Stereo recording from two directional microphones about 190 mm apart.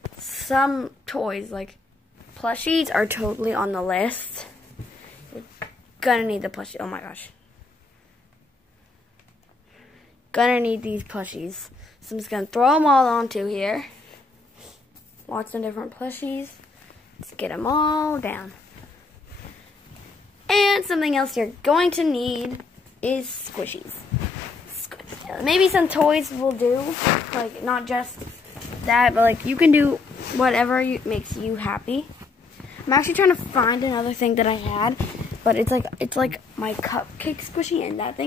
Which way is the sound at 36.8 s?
15° left (ahead or behind).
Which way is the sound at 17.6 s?
20° left (ahead or behind).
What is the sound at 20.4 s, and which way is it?
A woman's voice, centre (ahead or behind).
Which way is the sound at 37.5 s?
35° left (ahead or behind).